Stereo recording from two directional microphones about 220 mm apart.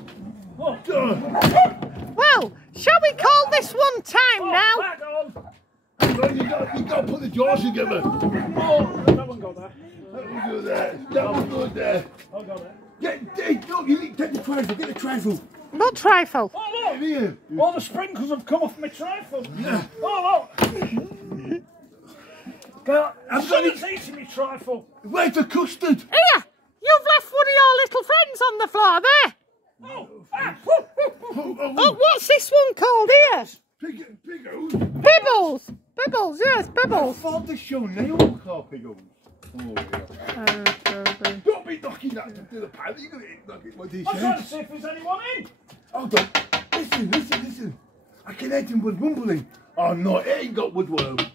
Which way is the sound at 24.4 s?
10° right (ahead or behind).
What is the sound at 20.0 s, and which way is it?
Speech, centre (ahead or behind).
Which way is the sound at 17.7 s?
5° left (ahead or behind).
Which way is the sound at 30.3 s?
10° right (ahead or behind).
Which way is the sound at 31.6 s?
25° left (ahead or behind).